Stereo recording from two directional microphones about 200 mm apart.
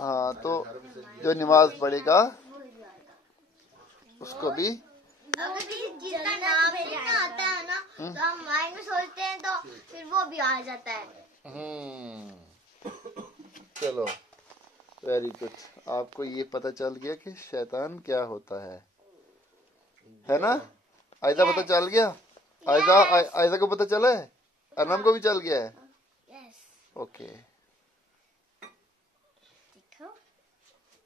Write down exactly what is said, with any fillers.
हाँ, तो जो नमाज पढ़ेगा उसको भी जिसका नाम आता है ना, तो हम माइंड में सोचते हैं तो फिर वो भी आ जाता है। हम्म, चलो वेरी गुड। आपको ये पता चल गया कि शैतान क्या होता है, है ना? आयदा पता चल गया? आयदा आयदा को पता चला है? अनम को भी चल गया है? ओके।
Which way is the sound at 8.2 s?
5° right (ahead or behind).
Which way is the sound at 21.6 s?
15° left (ahead or behind).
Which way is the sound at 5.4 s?
25° right (ahead or behind).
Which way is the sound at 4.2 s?
15° left (ahead or behind).